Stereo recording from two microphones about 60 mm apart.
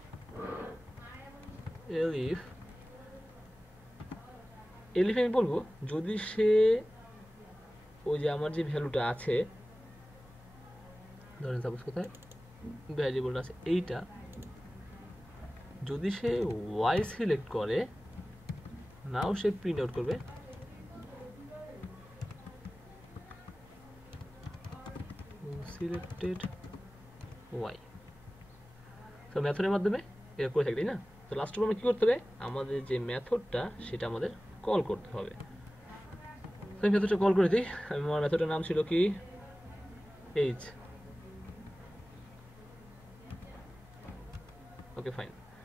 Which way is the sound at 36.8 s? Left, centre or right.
Centre.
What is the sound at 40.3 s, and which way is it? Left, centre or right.
Speech, centre.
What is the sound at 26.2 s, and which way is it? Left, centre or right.
Speech, centre.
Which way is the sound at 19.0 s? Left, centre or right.
Right.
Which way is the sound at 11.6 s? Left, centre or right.
Centre.